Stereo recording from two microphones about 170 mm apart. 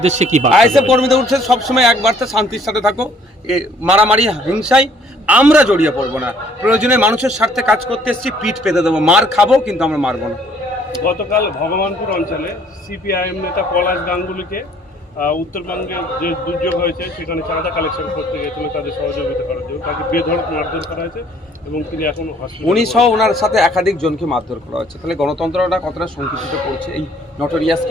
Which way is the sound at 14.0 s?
55° left (ahead or behind).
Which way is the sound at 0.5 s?
Centre (ahead or behind).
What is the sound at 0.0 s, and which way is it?
Speech, 40° right (ahead or behind).